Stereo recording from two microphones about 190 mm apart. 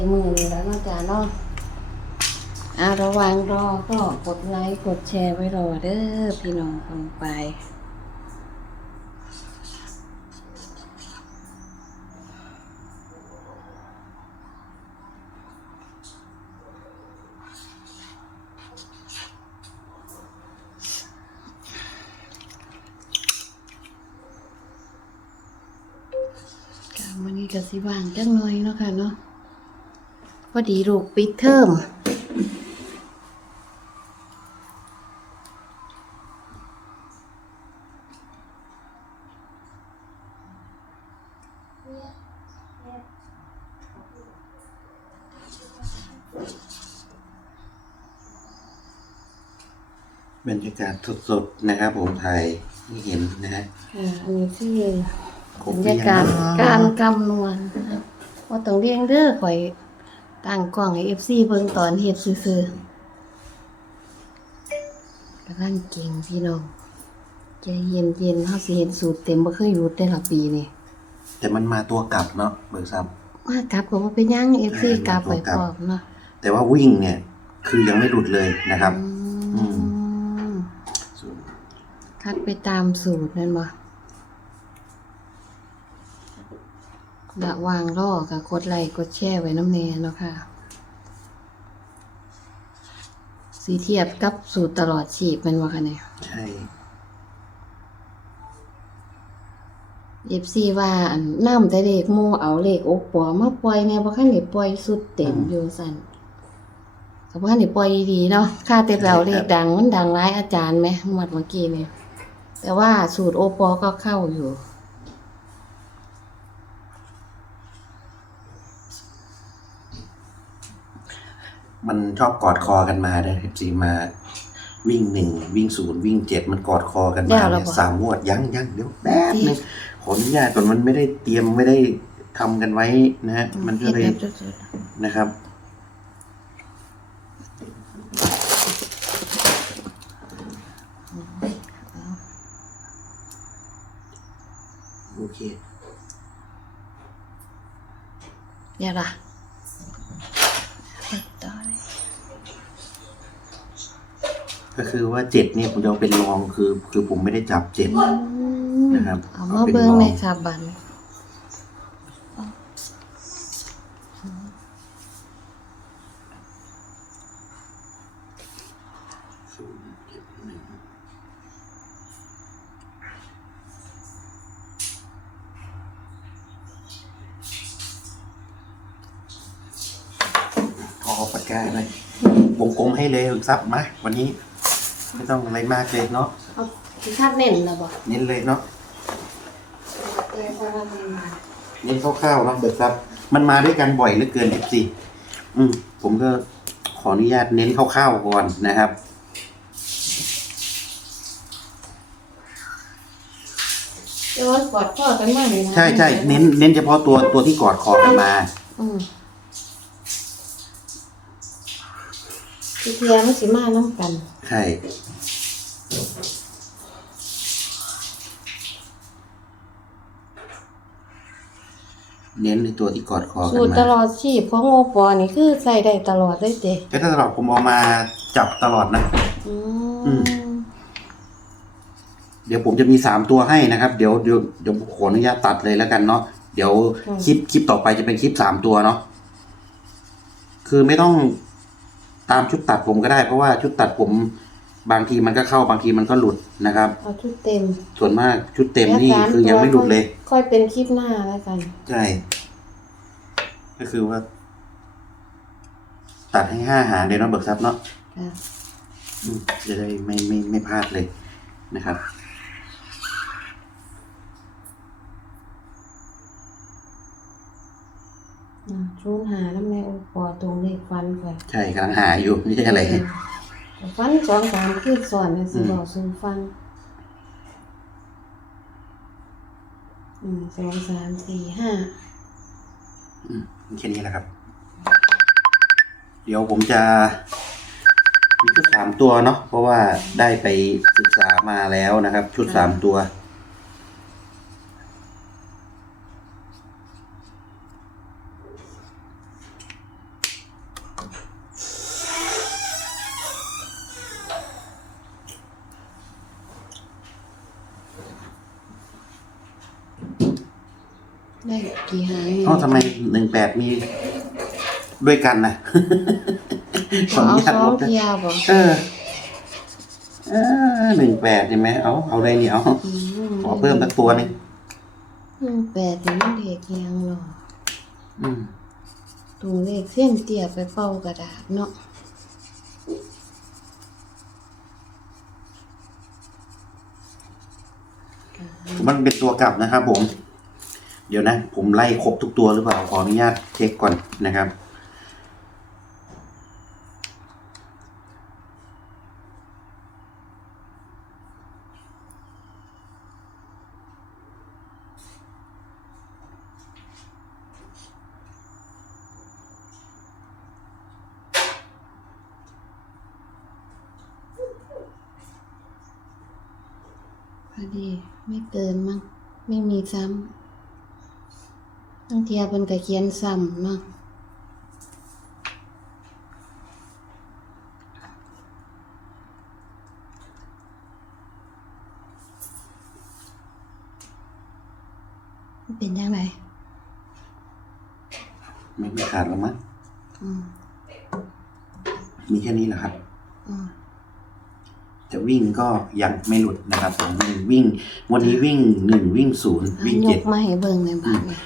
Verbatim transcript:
มือนี่แล้วเนาะจ้าเนาะอ่ะระวังรอก็กดไลค์กดแชร์ไว้รอเด้อพี่น้องลงไปวันนี้ก็สิว่างจังหน่อยเนาะค่ะเนาะพอดีลูกปิดเทอมบรรยากาศสดๆนะครับผมถ่ายให้เห็นนะฮะอ่าอันนี้คือบรรยากาศการคำนวณว่าต้องเรียงเด้อข่อยตั้งกล้องให้ เอฟ ซี เบิ่งตอนเฮ็ดซื่อๆกำลังเก่งพี่น้องใจเย็นๆเฮาสิเห็นสูตรเต็มบ่เคยรู้แต่ละปีนี่แต่มันมาตัวกลับเนาะเบิกทรัพย์มากลับก็บ่เป็นหยัง เอฟ ซี กลับไปพร้อมเนาะแต่ว่าวิ่งเนี่ยคือยังไม่หลุดเลยนะครับอืมคัดไปตามสูตรนั่นบ่ระวางรอกับกดไลค์กดแชร์ไว้น้ำแน่เนาะค่ะสีเทียบกับสูตรตลอดชีพมันว่าค่ะเนี่ยใช่ เอฟ ซี ว่าอันน้ำแต่เลขโมเอาเลขอกปอมาปล่อยแม่บ่คันได้ปล่อยสุดเต็มอยู่สั่นก็บ่คันได้ปล่อยดีเนาะค่าแต่ไปเอาเลขดังมันดังหลายอาจารย์แม่หมดเมื่อกี้นี่แต่ว่าสูตรโอปอก็เข้าอยู่มันชอบกอดคอกันมาได้จีมาวิ่งหนึ่งวิ่งศูนย์วิ่งเจ็ดมันกอดคอกันมาเนี่ยสามงวดยังยังเดี๋ยวแป๊บนึงขออนุญาตก่อนมันไม่ได้เตรียมไม่ได้ทำกันไว้นะฮะมันก็เลยนะครับโอเคเดี๋ยวล่ะก็คือว่าเจ็ดเนี่ยผมจะเอาเป็นรองคือคือผมไม่ได้จับเจ็ดนะครับเอามาเบิ้งในคาบันขอปากกาเลยวงกลมให้เลยซับมาวันนี้ไม่ต้องอะไรมากเลยเนาะเอาที่คาดเน้นนะบ่เน้นเลยเนาะเน้นคร่าวๆเนาะเบิกครับมันมาด้วยกันบ่อยเหลือเกินเอฟซีอืมผมก็ขออนุญาตเน้นคร่าวๆก่อนนะครับเดี๋ยวกอดคอกันมาเลยนะใช่ใช่เน้นเน้นเฉพาะตัวตัวที่กอดคอกันมาอืมทีเทียมันสิมาน้ำกันใช่ เน้นในตัวที่กอดคอกันมาสูตรตลอดชีพของโอปอนี่คือใส่ได้ตลอดได้เจ๊ก็ตลอดผมเอามาจับตลอดนะอืมเดี๋ยวผมจะมีสามตัวให้นะครับเดี๋ยวเดี๋ยวเดี๋ยวขออนุญาตตัดเลยแล้วกันเนาะเดี๋ยวคลิปคลิปต่อไปจะเป็นคลิปสามตัวเนาะคือไม่ต้องตามชุดตัดผมก็ได้เพราะว่าชุดตัดผมบางทีมันก็เข้าบางทีมันก็หลุดนะครับเอาชุดเต็มส่วนมากชุดเต็มนี่คือยังไม่หลุดเลยค่อยเป็นคลิปหน้าแล้วกันใช่ก็คือว่าตัดให้ห้าหางเลยเนาะเบิกทรัพย์เนาะจะได้ไม่ไม่ไม่พลาดเลยนะครับชูนหาแล้วแม่ปอตรงเลขฟันค่ะใช่กำลังหาอยู่ไม่ใช่อะไรฟันสองสามคือสอนให้สิบอกซึ่งฟันอืมสองสามสี่ห้าอืมแค่นี้แหละครับเดี๋ยวผมจะมีชุดสามตัวเนาะเพราะว่าได้ไปศึกษามาแล้วนะครับชุดสามตัวได้กี่หางอ๋อทำไมหนึ่งแปดมีด้วยกันนะสองยากลบเออเออหนึ่งแปดใช่ไหมเอาเอาอะไรเนี่ยเอาขอเพิ่มสักตัวนึงหนึ่งแปดนี่มันเด็กยังหรออืมตัวเลขเส้นเตี้ยไปเป่ากระดาษเนาะมันเป็นตัวกลับนะครับผมเดี๋ยวนะผมไล่ครบทุกตัวหรือเปล่าขออนุญาตเช็คก่อนนะครับพอดีไม่เกินมั้งไม่มีซ้ำบางทีเป็นกระเขียนซ้ำเนาะเป็นยังไงไม่มีขาดแล้วมั้งมีแค่นี้แหละครับจะวิ่งก็ยังไม่หลุดนะครับผมวิ่งวันนี้วิ่งหนึ่งวิ่งศูนย์วิ่งเจ็ดมาให้เบิ่งในบ้านเนี่ย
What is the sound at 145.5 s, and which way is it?
Speech, 15° left (ahead or behind).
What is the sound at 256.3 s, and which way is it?
Speech, 15° left (ahead or behind).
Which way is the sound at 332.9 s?
35° right (ahead or behind).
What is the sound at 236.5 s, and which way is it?
Speech, 15° left (ahead or behind).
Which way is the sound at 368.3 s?
20° left (ahead or behind).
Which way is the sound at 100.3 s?
15° left (ahead or behind).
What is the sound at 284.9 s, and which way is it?
Music, 50° right (ahead or behind).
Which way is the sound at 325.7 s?
20° left (ahead or behind).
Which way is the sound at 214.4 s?
15° left (ahead or behind).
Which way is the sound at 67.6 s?
10° left (ahead or behind).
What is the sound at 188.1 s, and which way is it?
Speech, 15° left (ahead or behind).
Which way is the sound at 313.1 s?
15° left (ahead or behind).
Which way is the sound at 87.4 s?
15° left (ahead or behind).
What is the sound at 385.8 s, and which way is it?
A woman's voice, 10° left (ahead or behind).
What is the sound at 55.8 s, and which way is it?
A child's voice, 15° left (ahead or behind).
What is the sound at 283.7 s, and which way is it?
Speech, 10° left (ahead or behind).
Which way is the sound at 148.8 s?
5° left (ahead or behind).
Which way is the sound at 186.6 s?
75° left (ahead or behind).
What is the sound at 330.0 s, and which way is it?
Speech, 20° left (ahead or behind).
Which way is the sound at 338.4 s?
20° left (ahead or behind).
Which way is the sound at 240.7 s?
15° left (ahead or behind).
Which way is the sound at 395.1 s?
15° left (ahead or behind).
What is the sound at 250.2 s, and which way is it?
A woman's voice, 35° left (ahead or behind).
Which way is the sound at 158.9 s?
15° left (ahead or behind).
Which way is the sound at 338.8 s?
10° left (ahead or behind).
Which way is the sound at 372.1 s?
20° left (ahead or behind).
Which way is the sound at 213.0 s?
5° left (ahead or behind).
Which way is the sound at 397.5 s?
15° left (ahead or behind).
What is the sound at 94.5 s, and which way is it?
A woman's voice, 15° left (ahead or behind).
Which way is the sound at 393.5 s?
10° left (ahead or behind).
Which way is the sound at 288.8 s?
10° left (ahead or behind).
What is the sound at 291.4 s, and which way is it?
Speech, 10° left (ahead or behind).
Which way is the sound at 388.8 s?
15° left (ahead or behind).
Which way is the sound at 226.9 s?
10° left (ahead or behind).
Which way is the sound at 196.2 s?
15° left (ahead or behind).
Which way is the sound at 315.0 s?
15° left (ahead or behind).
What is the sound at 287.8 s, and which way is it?
Music, 50° right (ahead or behind).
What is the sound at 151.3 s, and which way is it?
Music, centre (ahead or behind).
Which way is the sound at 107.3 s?
15° left (ahead or behind).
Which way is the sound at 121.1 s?
15° left (ahead or behind).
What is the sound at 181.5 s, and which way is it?
Speech, 15° left (ahead or behind).